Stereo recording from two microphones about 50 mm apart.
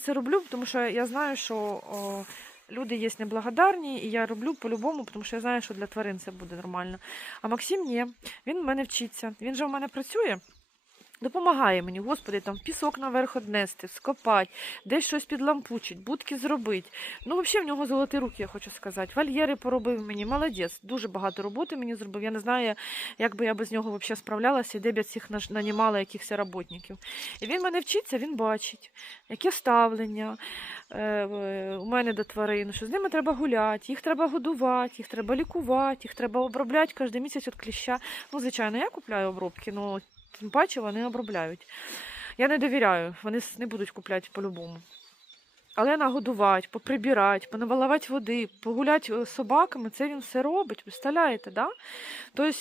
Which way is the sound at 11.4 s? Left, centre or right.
Left.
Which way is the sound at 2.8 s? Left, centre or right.
Left.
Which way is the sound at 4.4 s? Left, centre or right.
Left.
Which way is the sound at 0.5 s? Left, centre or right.
Left.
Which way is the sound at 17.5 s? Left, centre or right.
Left.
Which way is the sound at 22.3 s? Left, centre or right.
Left.